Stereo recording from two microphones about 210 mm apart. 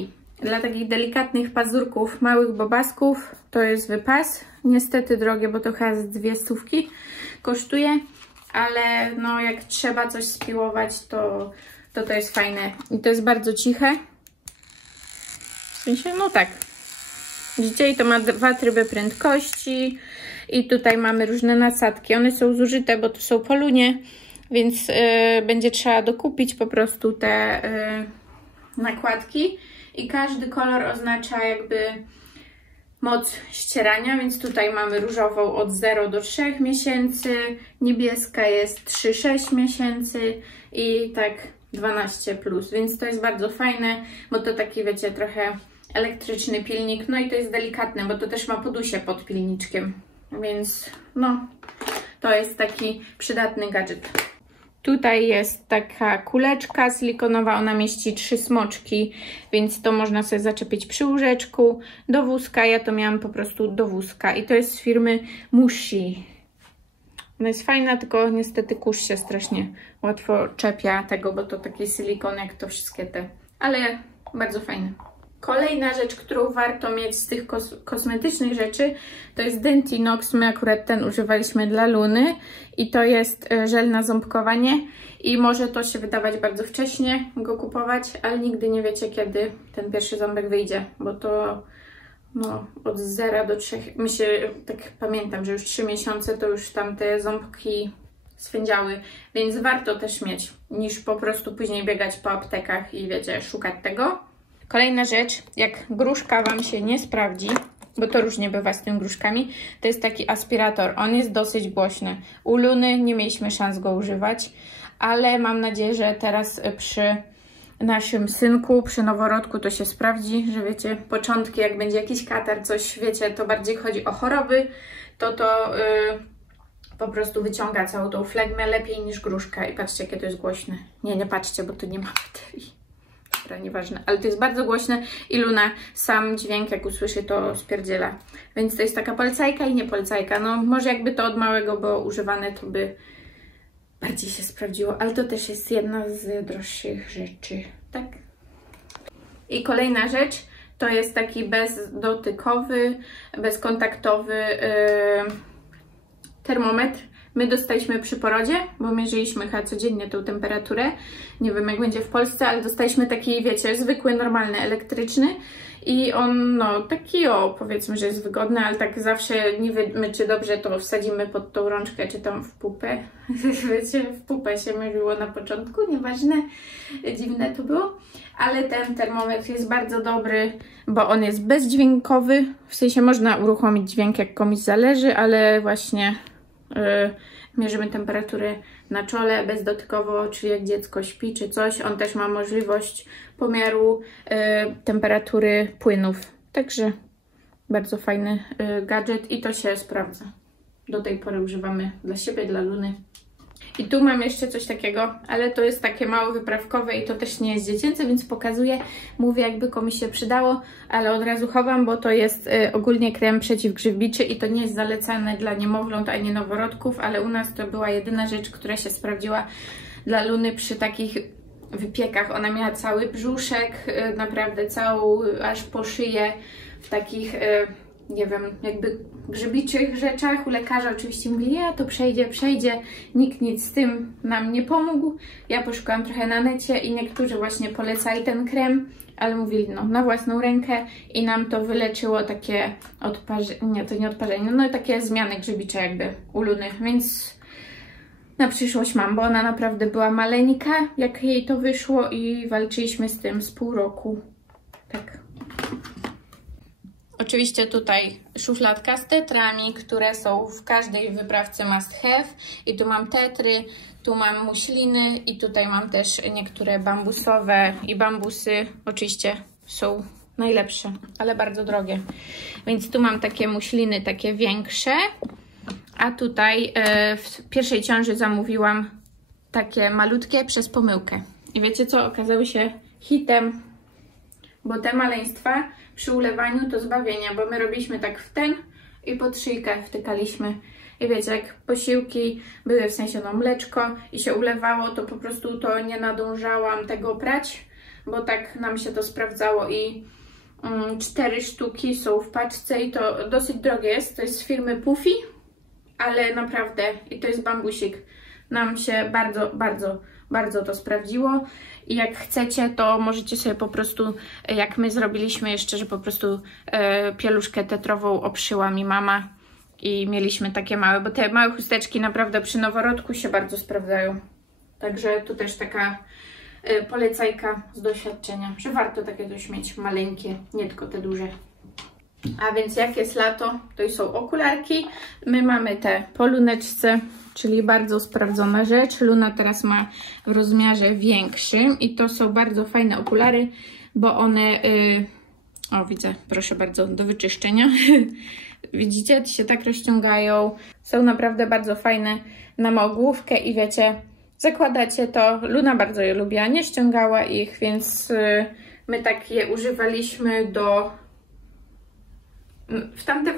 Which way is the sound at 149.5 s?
10° left (ahead or behind).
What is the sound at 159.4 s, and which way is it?
Speech, 5° left (ahead or behind).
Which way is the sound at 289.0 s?
10° left (ahead or behind).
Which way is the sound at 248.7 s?
10° left (ahead or behind).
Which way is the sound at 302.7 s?
5° left (ahead or behind).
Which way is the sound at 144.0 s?
10° left (ahead or behind).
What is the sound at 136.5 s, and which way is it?
Speech, 5° left (ahead or behind).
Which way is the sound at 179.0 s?
10° left (ahead or behind).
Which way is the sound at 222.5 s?
Centre (ahead or behind).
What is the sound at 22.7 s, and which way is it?
A woman's voice, centre (ahead or behind).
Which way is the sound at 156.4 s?
10° left (ahead or behind).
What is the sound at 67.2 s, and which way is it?
Speech, 10° right (ahead or behind).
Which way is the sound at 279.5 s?
15° right (ahead or behind).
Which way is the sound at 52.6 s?
10° left (ahead or behind).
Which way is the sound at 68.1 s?
10° right (ahead or behind).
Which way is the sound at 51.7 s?
10° left (ahead or behind).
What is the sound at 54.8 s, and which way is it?
A woman's voice, centre (ahead or behind).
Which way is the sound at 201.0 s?
5° left (ahead or behind).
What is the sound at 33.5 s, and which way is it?
A woman's voice, 5° left (ahead or behind).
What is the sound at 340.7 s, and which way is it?
Speech, 25° right (ahead or behind).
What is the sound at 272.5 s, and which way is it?
Speech, centre (ahead or behind).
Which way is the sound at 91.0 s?
10° left (ahead or behind).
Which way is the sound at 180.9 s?
Centre (ahead or behind).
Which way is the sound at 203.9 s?
10° left (ahead or behind).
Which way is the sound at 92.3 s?
5° left (ahead or behind).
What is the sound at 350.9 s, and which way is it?
A woman's voice, 10° left (ahead or behind).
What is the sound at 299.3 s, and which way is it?
Speech, 10° left (ahead or behind).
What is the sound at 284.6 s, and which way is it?
Speech, 10° left (ahead or behind).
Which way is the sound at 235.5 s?
5° left (ahead or behind).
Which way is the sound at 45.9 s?
10° left (ahead or behind).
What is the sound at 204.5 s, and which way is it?
Speech, 5° left (ahead or behind).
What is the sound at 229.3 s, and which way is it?
Speech, 5° left (ahead or behind).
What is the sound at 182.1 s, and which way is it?
A woman's voice, centre (ahead or behind).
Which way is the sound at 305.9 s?
Centre (ahead or behind).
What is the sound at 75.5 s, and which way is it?
A woman's voice, 5° left (ahead or behind).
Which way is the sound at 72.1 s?
5° left (ahead or behind).